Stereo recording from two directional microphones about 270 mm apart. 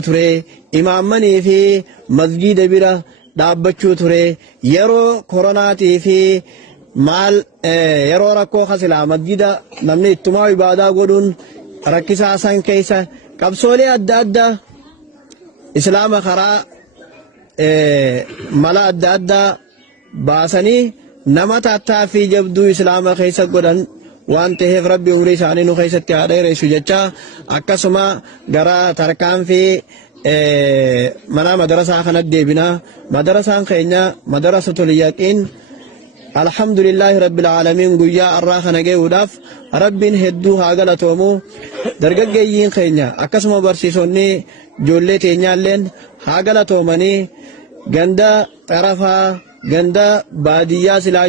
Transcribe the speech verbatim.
ture imaamanii fi masjida bira dhaabbachuu ture yeroo koronaatii fi maal yeroo rakkoo khasilaa masjida namni ittumaa ibaadaa godhuun rakkisaa san keessa qabsoolee adda addaa islaama karaa mala adda addaa baasanii nama taattaa fi jabduu islaama keessa godhan waan ta'eef rabbi umrii isaanii nu keessatti haa dheeressu jecha akkasuma gara tarkaanfii mana madrasaa kanatti deebina. Madrasaan keenya madrasatul yaqiin alhamdulillahi rabbil alamin guyyaa arraa kana ge'uudhaaf rabbiin hedduu haa galatoomu. Dargaggeeyyiin keenya akkasuma barsiisonni ijoollee teenyaalleen haa galatoomanii ganda xarafaa ganda baadiyyaa silaa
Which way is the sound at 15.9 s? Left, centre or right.
Right.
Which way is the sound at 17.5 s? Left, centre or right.
Right.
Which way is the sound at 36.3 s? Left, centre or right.
Right.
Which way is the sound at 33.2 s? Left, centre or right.
Right.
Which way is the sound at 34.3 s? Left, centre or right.
Right.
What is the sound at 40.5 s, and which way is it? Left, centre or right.
A man's voice, right.